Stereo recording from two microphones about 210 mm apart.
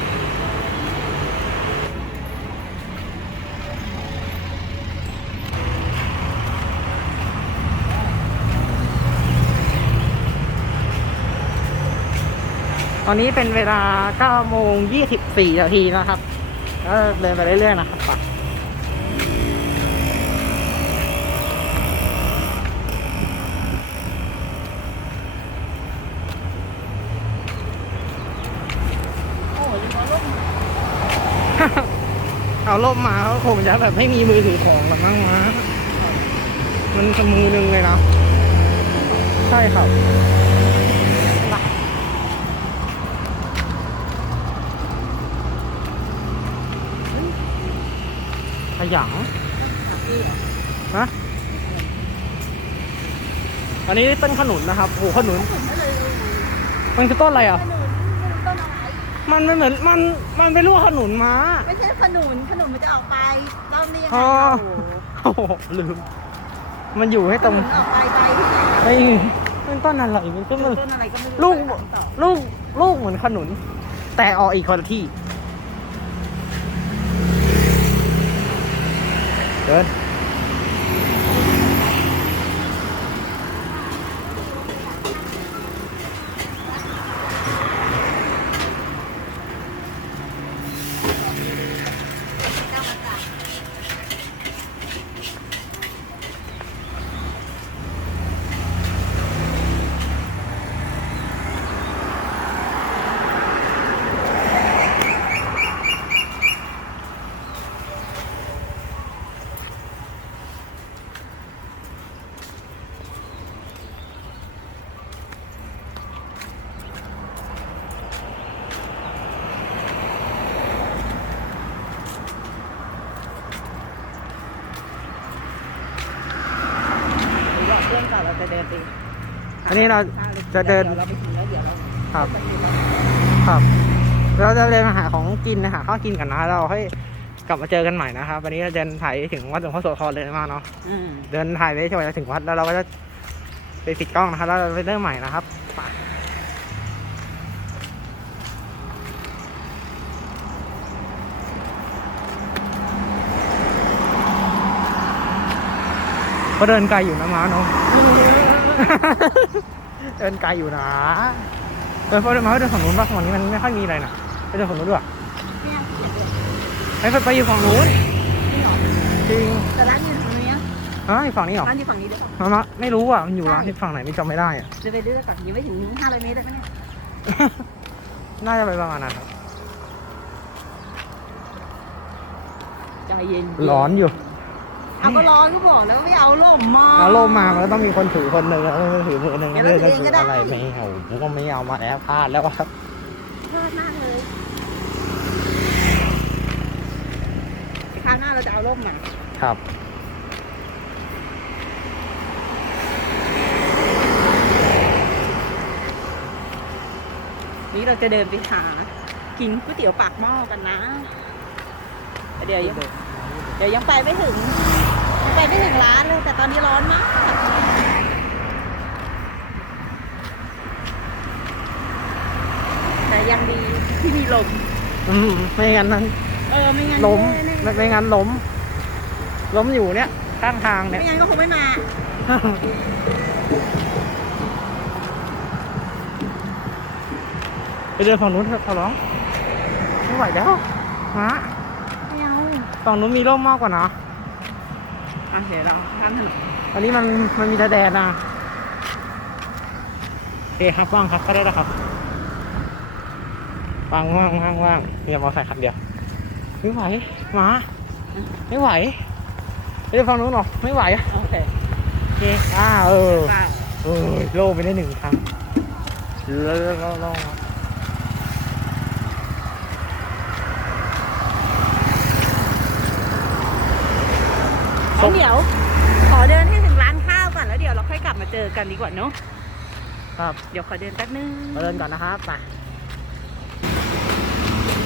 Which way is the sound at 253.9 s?
30° left (ahead or behind).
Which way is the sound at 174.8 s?
50° right (ahead or behind).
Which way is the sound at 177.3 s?
30° left (ahead or behind).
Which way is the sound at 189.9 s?
55° right (ahead or behind).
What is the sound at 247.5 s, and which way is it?
Speech, 20° left (ahead or behind).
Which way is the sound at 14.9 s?
25° left (ahead or behind).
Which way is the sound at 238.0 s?
30° left (ahead or behind).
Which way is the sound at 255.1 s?
25° left (ahead or behind).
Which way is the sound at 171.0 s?
15° left (ahead or behind).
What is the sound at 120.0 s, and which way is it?
Vehicle, 50° left (ahead or behind).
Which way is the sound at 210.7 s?
30° right (ahead or behind).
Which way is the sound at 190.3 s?
25° left (ahead or behind).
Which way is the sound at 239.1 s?
50° left (ahead or behind).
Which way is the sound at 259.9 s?
15° left (ahead or behind).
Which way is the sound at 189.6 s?
55° right (ahead or behind).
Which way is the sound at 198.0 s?
50° right (ahead or behind).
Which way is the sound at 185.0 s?
55° right (ahead or behind).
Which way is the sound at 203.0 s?
50° left (ahead or behind).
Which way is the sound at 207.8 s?
50° right (ahead or behind).